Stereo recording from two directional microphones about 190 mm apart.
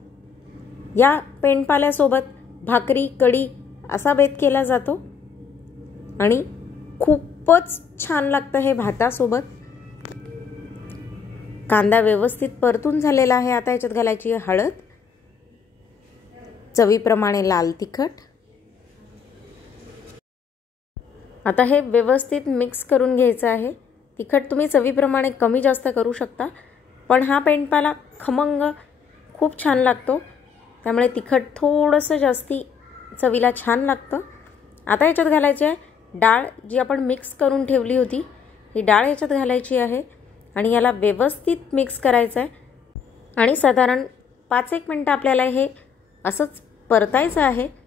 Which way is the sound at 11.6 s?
10° left (ahead or behind).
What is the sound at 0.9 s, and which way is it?
A woman's voice, 10° left (ahead or behind).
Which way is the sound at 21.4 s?
10° left (ahead or behind).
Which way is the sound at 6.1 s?
15° left (ahead or behind).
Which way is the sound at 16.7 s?
15° left (ahead or behind).